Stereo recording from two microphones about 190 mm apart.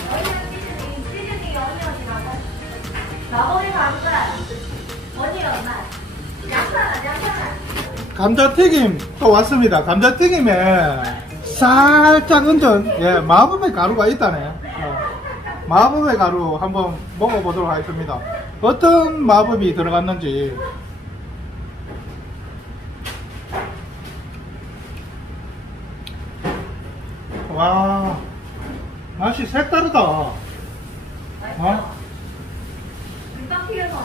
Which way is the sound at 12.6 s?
5° left (ahead or behind).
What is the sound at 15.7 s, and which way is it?
Speech, 5° left (ahead or behind).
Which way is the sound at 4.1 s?
Centre (ahead or behind).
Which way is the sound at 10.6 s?
Centre (ahead or behind).